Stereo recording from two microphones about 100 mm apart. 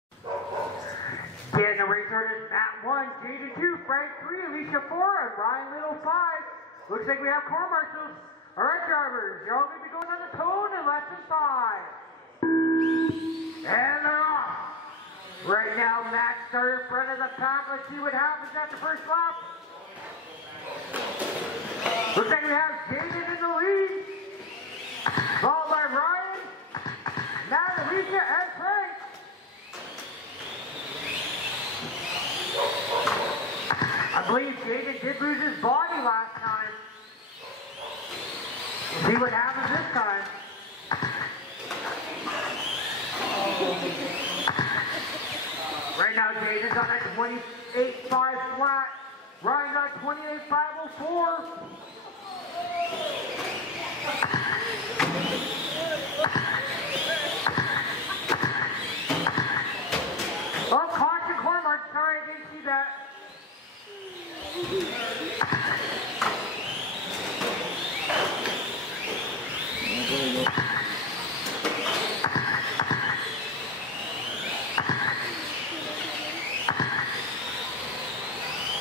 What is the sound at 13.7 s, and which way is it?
Cat, 45° left (ahead or behind).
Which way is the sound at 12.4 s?
40° left (ahead or behind).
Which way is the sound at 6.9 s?
40° left (ahead or behind).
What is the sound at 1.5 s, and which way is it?
A man's voice, 40° left (ahead or behind).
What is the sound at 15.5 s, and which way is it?
A man's voice, 40° left (ahead or behind).